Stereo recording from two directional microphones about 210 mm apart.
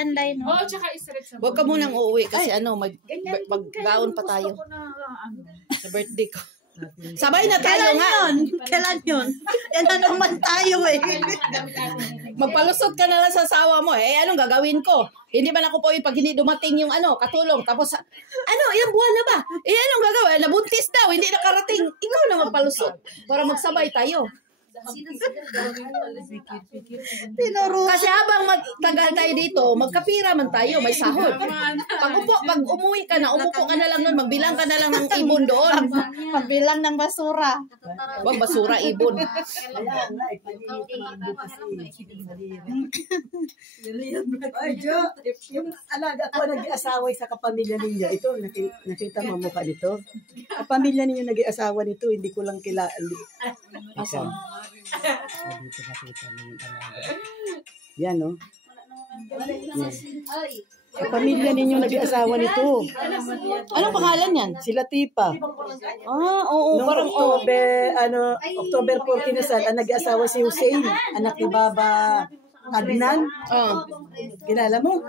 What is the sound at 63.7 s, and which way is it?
A woman's voice, 20° right (ahead or behind).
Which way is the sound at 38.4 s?
60° right (ahead or behind).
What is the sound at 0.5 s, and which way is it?
A woman's voice, 35° right (ahead or behind).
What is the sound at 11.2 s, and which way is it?
A woman's voice, 60° right (ahead or behind).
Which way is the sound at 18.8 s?
50° right (ahead or behind).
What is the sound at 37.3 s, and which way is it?
Speech, 10° left (ahead or behind).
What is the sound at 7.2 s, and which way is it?
A woman's voice, 55° right (ahead or behind).